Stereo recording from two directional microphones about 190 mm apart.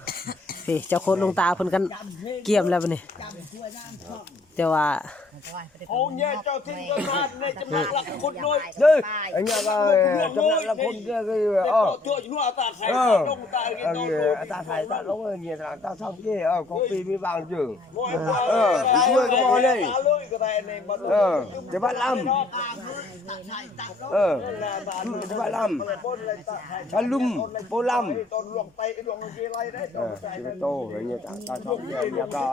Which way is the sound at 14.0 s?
5° left (ahead or behind).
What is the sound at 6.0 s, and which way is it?
Speech, 35° left (ahead or behind).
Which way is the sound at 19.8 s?
35° left (ahead or behind).